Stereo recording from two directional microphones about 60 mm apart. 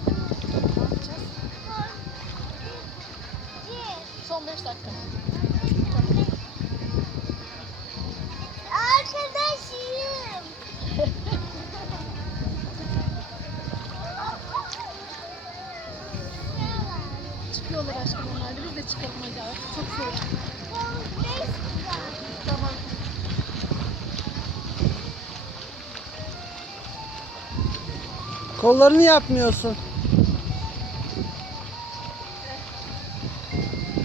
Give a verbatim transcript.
Ne yapacağız? Son beş dakika. Arkadaşım. Çıkıyorlar aşkım onlar da. Biz de çıkalım hadi artık. Çok soğuk. Tamam. Kollarını yapmıyorsun.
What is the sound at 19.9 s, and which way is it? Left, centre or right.
A child's voice, centre.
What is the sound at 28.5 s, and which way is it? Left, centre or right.
Speech, left.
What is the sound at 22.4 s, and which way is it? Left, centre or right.
Speech, centre.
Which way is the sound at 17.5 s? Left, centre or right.
Left.